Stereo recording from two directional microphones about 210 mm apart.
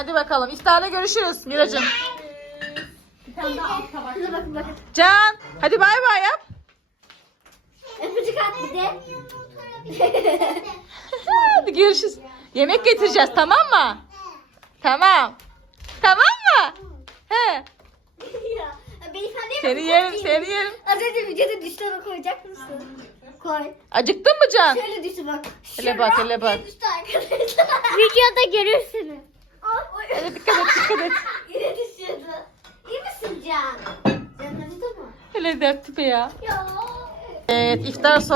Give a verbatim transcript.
Hadi bakalım. İftarda görüşürüz Miracığım. Bir tane daha alt tabak. Şuna bakın bakın. Can hadi bay bay yap. Öpücük at bir de. Hadi görüşürüz. Yemek getireceğiz tamam mı? Tamam. Tamam mı? He. Seni yerim, seni yerim. Az önce videoda düştü, onu koyacak mısın? Koy. Acıktın mı Can? Şöyle düştü bak. Hele bak, hele bak. Videoda görürsünüz. Hele dikkat et, dikkat et. Yine düşüyordu. İyi misin Can? Can acıdı mı? Hele dert tipi ya. Ya. Evet, iftar sonra.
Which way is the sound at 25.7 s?
5° left (ahead or behind).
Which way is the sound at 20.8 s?
45° left (ahead or behind).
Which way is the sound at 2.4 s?
Centre (ahead or behind).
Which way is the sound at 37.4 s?
Centre (ahead or behind).